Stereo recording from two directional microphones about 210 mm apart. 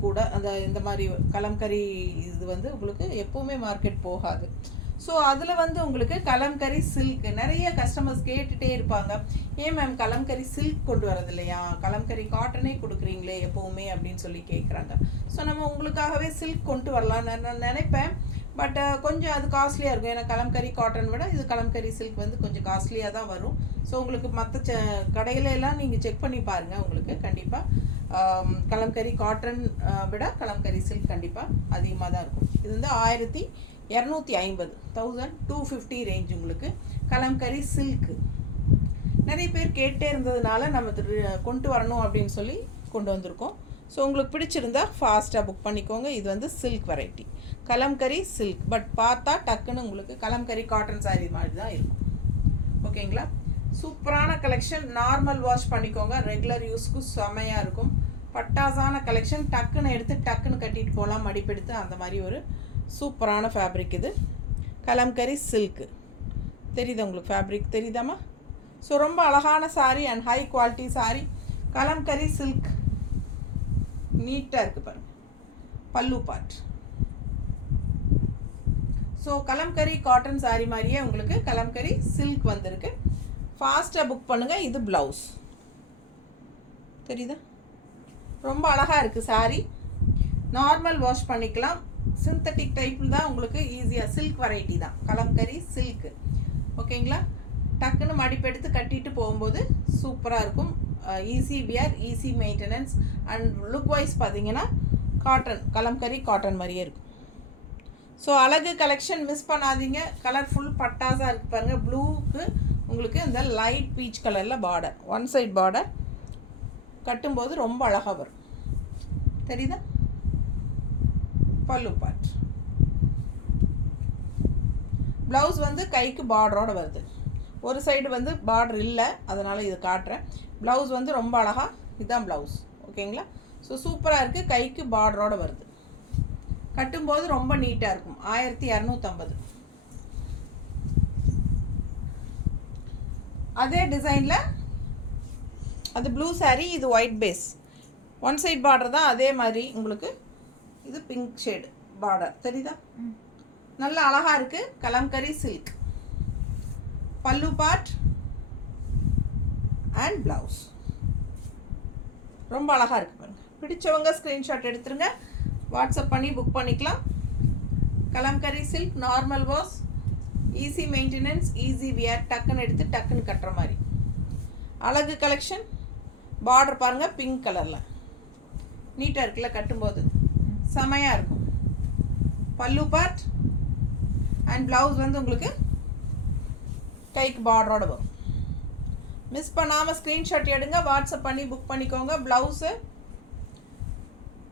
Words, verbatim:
கூட அந்த இந்த மாதிரி கலம்கரி இது வந்து உங்களுக்கு எப்போவுமே மார்க்கெட் போகாது. ஸோ அதில் வந்து உங்களுக்கு கலம்கரி சில்க் நிறைய கஸ்டமர்ஸ் கேட்டுகிட்டே இருப்பாங்க, ஏன் மேம் கலம்கரி சில்க் கொண்டு வரது இல்லையா, கலம்கரி காட்டனே கொடுக்குறீங்களே எப்போவுமே அப்படின்னு சொல்லி கேட்குறாங்க. ஸோ நம்ம உங்களுக்காகவே சில்க் கொண்டு வரலாம் நான் நினைப்பேன். பட் கொஞ்சம் அது காஸ்ட்லியாக இருக்கும், ஏன்னா கலம்கரி காட்டன் விட இது கலம்கரி சில்க் வந்து கொஞ்சம் காஸ்ட்லியாக தான் வரும். ஸோ உங்களுக்கு மற்ற ச கடையிலெல்லாம் நீங்கள் செக் பண்ணி பாருங்கள், உங்களுக்கு கண்டிப்பாக கலம்கரி காட்டன் விட கலம்கரி சில்க் கண்டிப்பாக அதிகமாக தான் இருக்கும். இது வந்து ஆயிரத்தி இரநூத்தி ஐம்பது தௌசண்ட் டூ ஃபிஃப்டி ரேஞ்ச் உங்களுக்கு கலம்கரி சில்க்கு. நிறைய பேர் கேட்டே இருந்ததுனால நம்ம கொண்டு வரணும் அப்படின்னு சொல்லி கொண்டு வந்திருக்கோம். ஸோ உங்களுக்கு பிடிச்சிருந்தா ஃபாஸ்ட்டாக புக் பண்ணிக்கோங்க. இது வந்து silk variety kalamkari silk, but பார்த்தா டக்குன்னு உங்களுக்கு கலம்கரி காட்டன் சாரீ மாதிரி தான் இருக்கும். ஓகேங்களா, சூப்பரான கலெக்ஷன். நார்மல் வாஷ் பண்ணிக்கோங்க, ரெகுலர் யூஸ்க்கு செமையாக இருக்கும். பட்டாசான கலெக்ஷன், டக்குன்னு எடுத்து டக்குன்னு கட்டிட்டு போகலாம், மடிப்பெடுத்து அந்த மாதிரி ஒரு சூப்பரான ஃபேப்ரிக். இது கலம்கரி சில்க்கு தெரியுதா உங்களுக்கு, ஃபேப்ரிக் தெரியுதாம்மா? ஸோ ரொம்ப அழகான sari and high quality sari kalamkari silk. நீட்டாக இருக்குது பாருங்கள் பல்லு part. So kalamkari cotton sari மாதிரியே உங்களுக்கு கலம்கரி சில்க் வந்திருக்கு. ஃபாஸ்ட்டாக புக் பண்ணுங்கள். இது ப்ளவுஸ் தெரியுதா, ரொம்ப அழகாக இருக்குது சாரீ. நார்மல் வாஷ் பண்ணிக்கலாம். சிந்தட்டிக் டைப்பில் தான் உங்களுக்கு ஈஸியாக, சில்க் வெரைட்டி தான் கலம்கரி சில்க்கு. ஓகேங்களா, டக்குன்னு மடிப்பெடுத்து கட்டிட்டு போகும்போது சூப்பராக இருக்கும். Easy wear, easy maintenance and look wise பார்த்தீங்கன்னா காட்டன் கலம்கரி காட்டன் மாதிரியே இருக்கும். ஸோ அழகு கலெக்ஷன் மிஸ் பண்ணாதீங்க. கலர்ஃபுல் பட்டாஸாக இருக்குது பாருங்கள். ப்ளூக்கு உங்களுக்கு இந்த லைட் பீச் கலரில் பார்டர், ஒன் சைட் பார்டர் கட்டும்போது ரொம்ப அழகாக வரும் தெரியுதா. பல்லு பார்ட். ப்ளவுஸ் வந்து கைக்கு பார்டரோடு வருது. ஒரு சைடு வந்து பார்டர் இல்லை, அதனால் இது காட்டுறேன். ப்ளவுஸ் வந்து ரொம்ப அழகாக, இதுதான் ப்ளவுஸ். ஓகேங்களா, ஸோ சூப்பராக இருக்குது. கைக்கு பார்டரோடு வருது, கட்டும்போது ரொம்ப நீட்டாக இருக்கும். ஆயிரத்தி இரநூத்தம்பது. அதே டிசைனில் அது ப்ளூ சாரீ, இது white base, one side border தான். அதே மாதிரி உங்களுக்கு இது பிங்க் ஷேடு பார்டர் தெரியுதா, நல்ல அழகாக இருக்குது. கலம்கரி சில்க். பல்லு பார்ட் அண்ட் ப்ளவுஸ் ரொம்ப அழகாக இருக்குது பாருங்கள். பிடிச்சவங்க ஸ்க்ரீன்ஷாட் எடுத்துருங்க, வாட்ஸ்அப் பண்ணி புக் பண்ணிக்கலாம். Kalamkari silk, normal wash, easy maintenance, easy wear, டக்குன்னு எடுத்து டக்குன்னு கட்டுற மாதிரி அழகு கலெக்ஷன். பார்டர் பாருங்கள் பிங்க் கலரில் நீட்டாக இருக்குல்ல, கட்டும்போது செமையாக இருக்கும். பல்லு பார்ட் அண்ட் ப்ளவுஸ் வந்து உங்களுக்கு கைக்கு பார்டரோடு வரும். மிஸ் பண்ணாமல் ஸ்க்ரீன்ஷாட் எடுங்க, வாட்ஸ்அப் பண்ணி புக் பண்ணிக்கோங்க. ப்ளவுஸு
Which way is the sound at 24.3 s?
15° left (ahead or behind).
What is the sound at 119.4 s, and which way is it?
A woman's voice, 15° left (ahead or behind).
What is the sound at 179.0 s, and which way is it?
Speech, 15° left (ahead or behind).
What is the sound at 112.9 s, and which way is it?
Speech, 15° left (ahead or behind).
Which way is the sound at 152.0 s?
15° left (ahead or behind).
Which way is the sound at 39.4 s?
15° left (ahead or behind).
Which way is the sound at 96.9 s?
15° left (ahead or behind).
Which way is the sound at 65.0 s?
30° left (ahead or behind).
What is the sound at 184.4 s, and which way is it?
Speech, 15° left (ahead or behind).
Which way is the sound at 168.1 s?
15° left (ahead or behind).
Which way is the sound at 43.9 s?
25° left (ahead or behind).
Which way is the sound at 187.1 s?
20° left (ahead or behind).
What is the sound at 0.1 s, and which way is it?
A woman's voice, 15° left (ahead or behind).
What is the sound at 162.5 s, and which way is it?
A woman's voice, 25° left (ahead or behind).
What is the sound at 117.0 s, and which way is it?
Speech, 25° left (ahead or behind).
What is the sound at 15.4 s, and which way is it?
A woman's voice, 15° left (ahead or behind).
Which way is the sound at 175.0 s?
55° left (ahead or behind).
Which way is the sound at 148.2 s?
30° left (ahead or behind).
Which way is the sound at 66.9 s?
25° left (ahead or behind).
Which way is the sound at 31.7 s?
15° left (ahead or behind).